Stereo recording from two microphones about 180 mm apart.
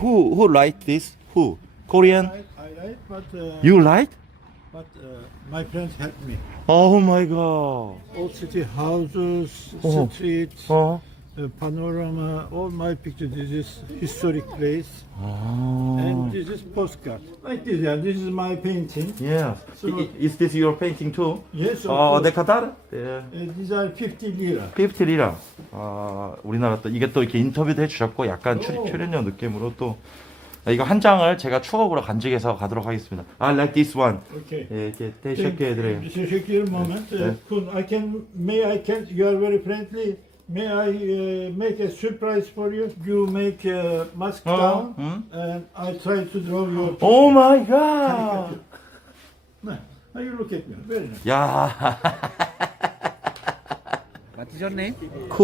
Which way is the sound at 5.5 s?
25° right (ahead or behind).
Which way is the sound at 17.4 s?
10° right (ahead or behind).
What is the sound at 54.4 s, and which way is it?
Speech, 60° right (ahead or behind).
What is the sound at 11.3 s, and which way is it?
Speech, 90° right.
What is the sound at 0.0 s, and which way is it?
Speech, 45° right (ahead or behind).